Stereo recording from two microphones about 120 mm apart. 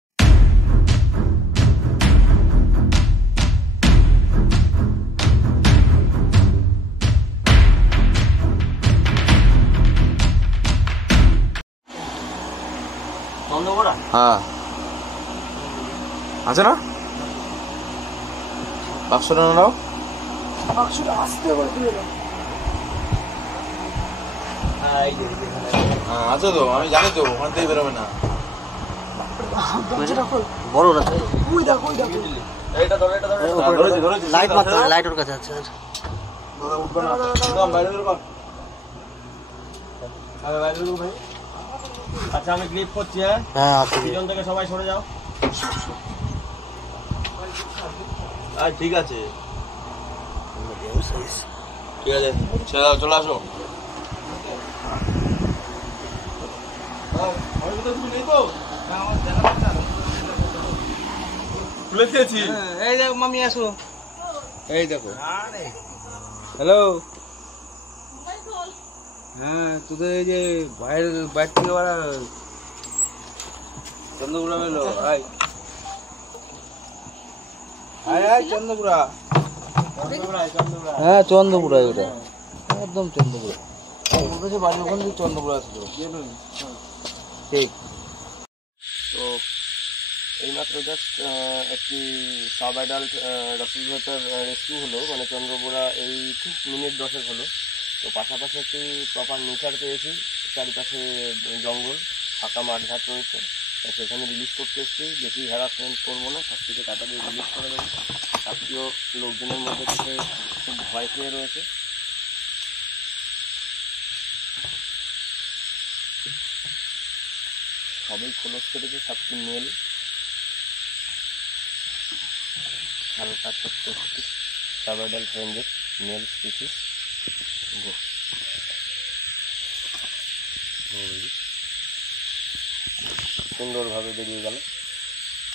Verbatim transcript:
হ্যাঁ আছে না বাক্সটা নাও বাক্সটা আস্তে করে দিয়ে দাও হ্যাঁ এই যে হ্যাঁ আছে তো আমি জানি তো ওখান থেকে বেরোবে না বড় না ওই দেখো ওই দেখো এইটা ধরো এটা ধরো ধরেছি ধরেছি লাইট মাত্র লাইট ওর কাছে আছে দাদা উঠবে না দাদা বাইরে বের কর আরে বাইরে বের ভাই আচ্ছা আমি ক্লিপ করছি হ্যাঁ হ্যাঁ আচ্ছা পিছন থেকে সবাই সরে যাও আচ্ছা ঠিক আছে ঠিক আছে চলো চলে আসো আমি তো তুমি নেই তো না আমার জানা আছে খুলে দিয়েছি এই দেখো মামি আসো এই দেখো আরে হ্যালো হ্যাঁ তোদের এই যে বাইরে বাইরে থেকে ওরা চন্দ্রপুরা এলো আয় আয় আয় চন্দ্রপুরা হ্যাঁ চন্দ্রপুরা ওটা একদম চন্দ্রপুরা ওদের বাড়ি ওখান থেকে চন্দ্রপুরা আসলো ঠিক তো এইমাত্র জাস্ট একটি সাব অ্যাডাল্ট রাসেল ভাইটার রেস্কিউ হলো মানে চন্দ্রপুরা এই ঠিক মিনিট দশেক হলো তো পাশাপাশি একটি প্রপার নেচার পেয়েছি চারিপাশে জঙ্গল ফাঁকা মাঠঘাট রয়েছে সেখানে রিলিজ করতে এসেছি বেশি হ্যারাসমেন্ট করবো না সাপটিকে টাকা দিয়ে রিলিজ করে দেবো সাপটিও লোকজনের মধ্যে থেকে খুব ভয় পেয়ে রয়েছে সবই খোলস কেটেছে সাপটি মেল হালকা ছোট্ট সাবাইডাল ফ্রেন্ডের মেল স্পিসিস Go. সুন্দরভাবে বেরিয়ে গেল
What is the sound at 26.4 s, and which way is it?
Speech, centre (ahead or behind).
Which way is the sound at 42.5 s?
Centre (ahead or behind).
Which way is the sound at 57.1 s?
25° left (ahead or behind).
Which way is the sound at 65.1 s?
25° left (ahead or behind).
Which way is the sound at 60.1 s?
60° right (ahead or behind).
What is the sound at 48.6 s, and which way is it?
A man's voice, 70° left (ahead or behind).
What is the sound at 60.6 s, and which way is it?
Vehicle, 60° right (ahead or behind).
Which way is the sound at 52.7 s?
45° left (ahead or behind).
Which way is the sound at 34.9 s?
15° left (ahead or behind).